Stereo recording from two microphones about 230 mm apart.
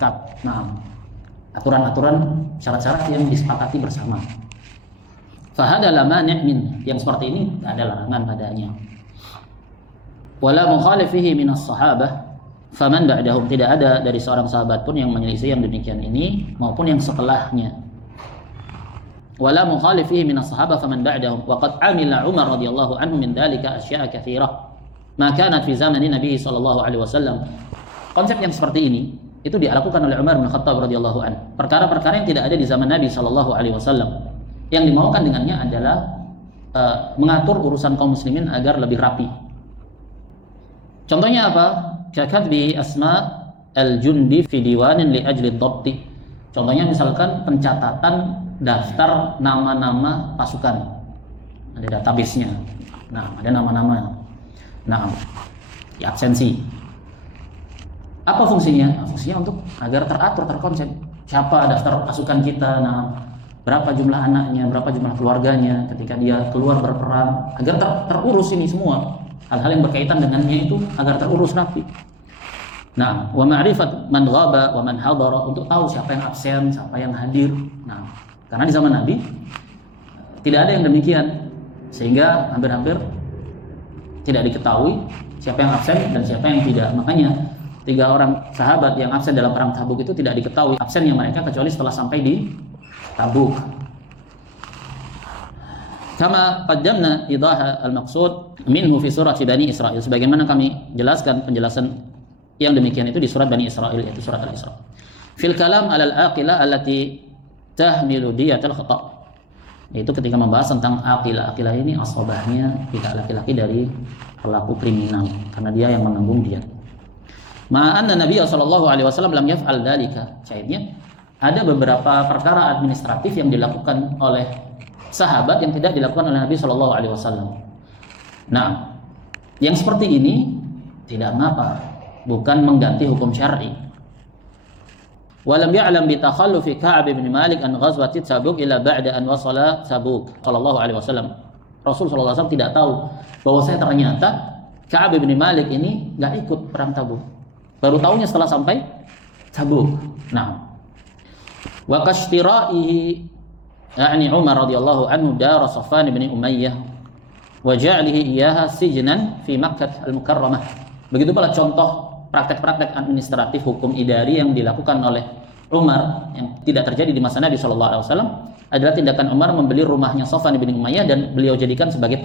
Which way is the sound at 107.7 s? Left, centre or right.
Left.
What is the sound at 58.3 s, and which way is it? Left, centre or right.
Speech, left.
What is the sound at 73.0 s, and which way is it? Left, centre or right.
A man's voice, left.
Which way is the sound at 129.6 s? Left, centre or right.
Left.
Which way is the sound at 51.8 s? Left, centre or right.
Left.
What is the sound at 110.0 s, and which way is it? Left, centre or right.
Speech, left.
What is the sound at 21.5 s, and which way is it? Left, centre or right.
A man's voice, left.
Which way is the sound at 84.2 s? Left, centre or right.
Left.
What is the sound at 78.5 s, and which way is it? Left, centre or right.
A man's voice, left.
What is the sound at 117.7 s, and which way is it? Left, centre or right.
Speech, left.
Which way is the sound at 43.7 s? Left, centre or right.
Left.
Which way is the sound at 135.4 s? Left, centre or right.
Left.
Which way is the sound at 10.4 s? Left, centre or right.
Left.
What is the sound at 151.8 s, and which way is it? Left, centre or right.
A man's voice, left.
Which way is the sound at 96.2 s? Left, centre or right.
Left.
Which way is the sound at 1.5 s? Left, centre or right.
Left.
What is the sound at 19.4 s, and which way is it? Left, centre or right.
A man's voice, left.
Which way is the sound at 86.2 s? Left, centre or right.
Left.